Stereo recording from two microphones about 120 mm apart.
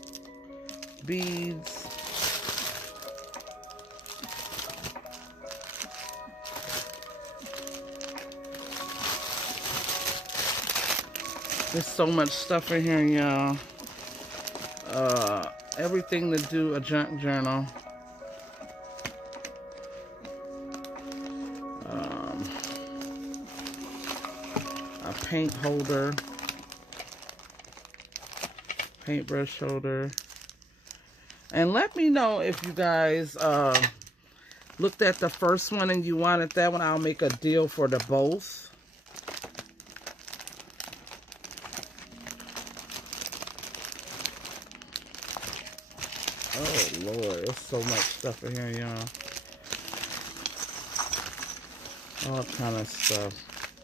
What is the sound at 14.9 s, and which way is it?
Speech, 5° left (ahead or behind).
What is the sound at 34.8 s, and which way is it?
Speech, 20° left (ahead or behind).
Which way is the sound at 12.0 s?
5° left (ahead or behind).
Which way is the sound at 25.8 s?
25° left (ahead or behind).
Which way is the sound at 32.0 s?
Centre (ahead or behind).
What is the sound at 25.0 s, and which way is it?
Music, 20° left (ahead or behind).